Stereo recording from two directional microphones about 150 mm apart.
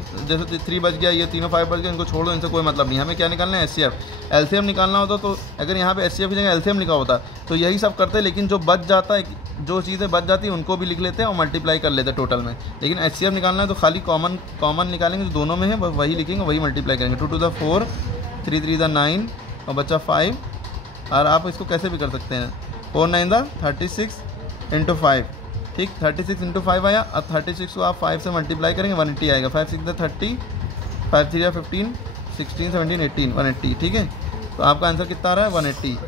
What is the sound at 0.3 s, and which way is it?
Speech, 35° left (ahead or behind).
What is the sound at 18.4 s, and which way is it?
Speech, 35° left (ahead or behind).